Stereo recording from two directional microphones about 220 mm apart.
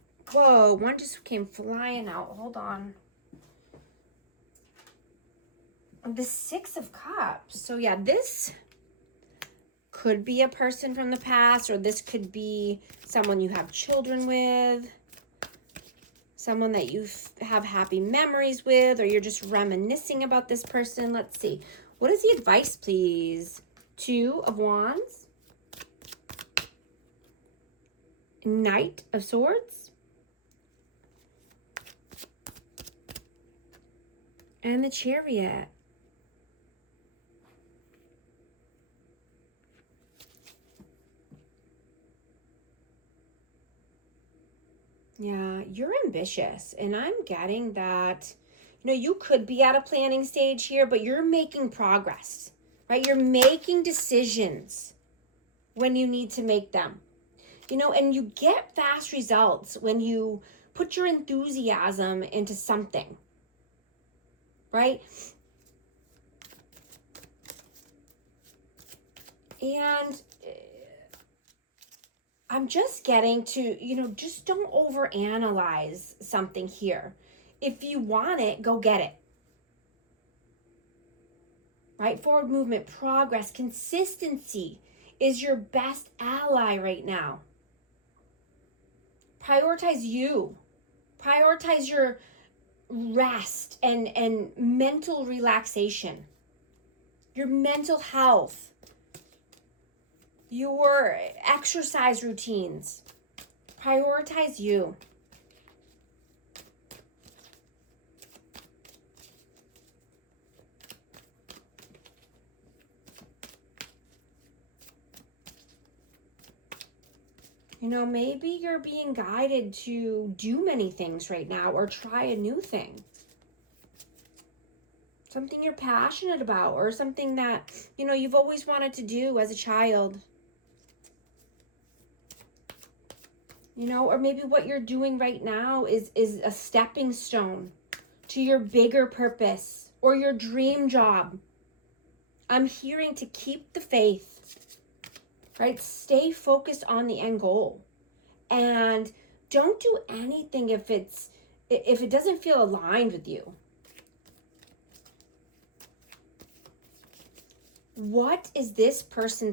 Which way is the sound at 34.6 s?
45° right (ahead or behind).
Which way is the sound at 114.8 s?
35° right (ahead or behind).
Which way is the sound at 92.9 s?
35° right (ahead or behind).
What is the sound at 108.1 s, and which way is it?
Typewriter, 30° right (ahead or behind).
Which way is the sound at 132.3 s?
35° right (ahead or behind).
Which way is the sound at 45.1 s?
35° right (ahead or behind).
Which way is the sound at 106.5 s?
35° right (ahead or behind).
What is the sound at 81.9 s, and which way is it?
Speech, 35° right (ahead or behind).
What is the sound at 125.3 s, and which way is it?
A woman's voice, 40° right (ahead or behind).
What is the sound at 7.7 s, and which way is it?
Speech, 35° right (ahead or behind).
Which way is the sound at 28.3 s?
45° right (ahead or behind).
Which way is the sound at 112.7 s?
35° right (ahead or behind).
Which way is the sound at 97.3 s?
35° right (ahead or behind).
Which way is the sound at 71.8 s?
35° right (ahead or behind).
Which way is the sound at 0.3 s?
40° right (ahead or behind).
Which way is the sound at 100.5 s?
30° right (ahead or behind).